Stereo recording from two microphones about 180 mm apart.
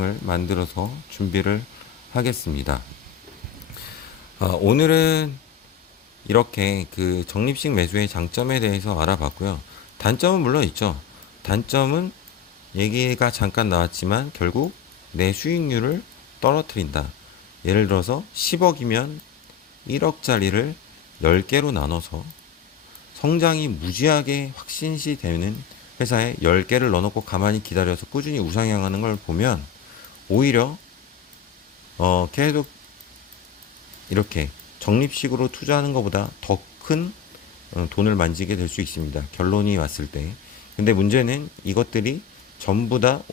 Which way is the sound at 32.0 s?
50° left (ahead or behind).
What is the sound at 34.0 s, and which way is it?
Speech, 50° left (ahead or behind).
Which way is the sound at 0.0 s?
60° left (ahead or behind).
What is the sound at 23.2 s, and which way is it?
Speech, 55° left (ahead or behind).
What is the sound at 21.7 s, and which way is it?
Speech, 55° left (ahead or behind).